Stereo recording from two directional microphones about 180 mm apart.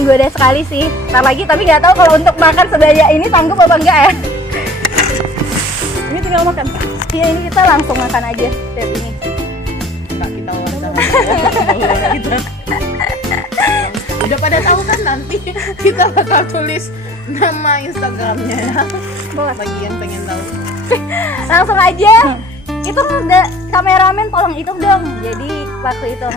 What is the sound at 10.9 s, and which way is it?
Music, 15° left (ahead or behind).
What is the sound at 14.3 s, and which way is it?
Speech, 40° left (ahead or behind).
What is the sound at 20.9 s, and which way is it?
Speech, 10° left (ahead or behind).